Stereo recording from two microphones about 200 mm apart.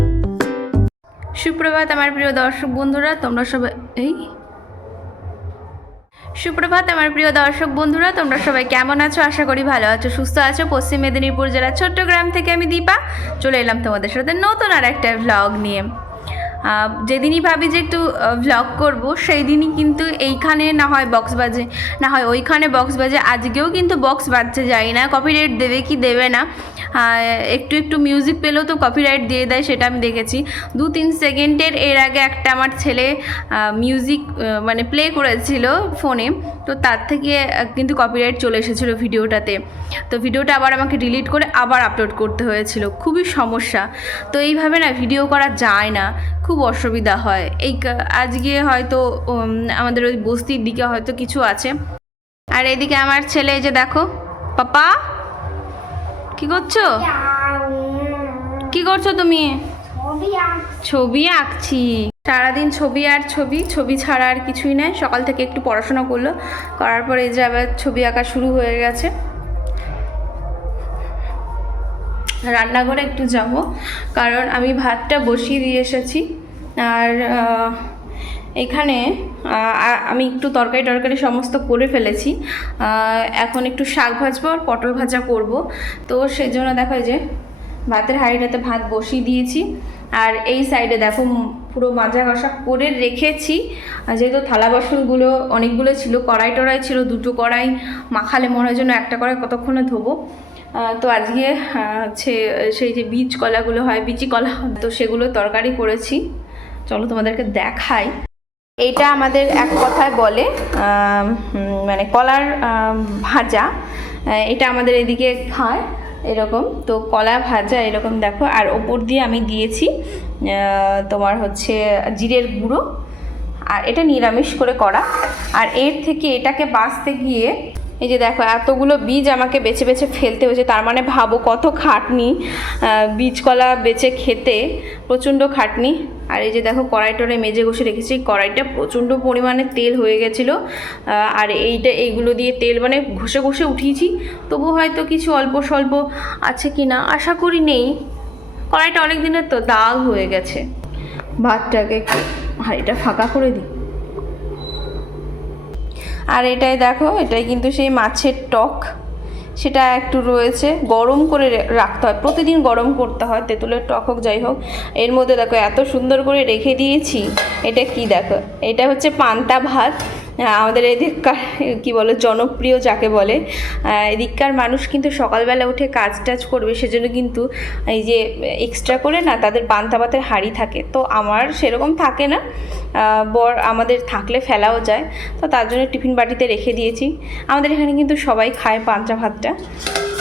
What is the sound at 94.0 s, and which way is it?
A woman's voice, 20° left (ahead or behind).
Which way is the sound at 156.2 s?
Centre (ahead or behind).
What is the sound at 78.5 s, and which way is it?
A woman's voice, 5° right (ahead or behind).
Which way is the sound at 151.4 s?
10° left (ahead or behind).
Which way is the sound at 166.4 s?
5° right (ahead or behind).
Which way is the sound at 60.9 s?
5° left (ahead or behind).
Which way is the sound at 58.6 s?
Centre (ahead or behind).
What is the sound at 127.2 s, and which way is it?
A woman's voice, 20° right (ahead or behind).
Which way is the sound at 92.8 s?
5° left (ahead or behind).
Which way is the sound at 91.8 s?
25° left (ahead or behind).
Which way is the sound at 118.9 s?
Centre (ahead or behind).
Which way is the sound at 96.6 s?
Centre (ahead or behind).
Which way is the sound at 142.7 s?
Centre (ahead or behind).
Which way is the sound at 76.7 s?
10° right (ahead or behind).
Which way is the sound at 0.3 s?
Centre (ahead or behind).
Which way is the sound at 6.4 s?
5° right (ahead or behind).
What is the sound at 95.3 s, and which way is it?
Speech, 20° left (ahead or behind).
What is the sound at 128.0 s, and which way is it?
A woman's voice, 5° right (ahead or behind).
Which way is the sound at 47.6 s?
5° right (ahead or behind).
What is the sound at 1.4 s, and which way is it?
A woman's voice, 5° right (ahead or behind).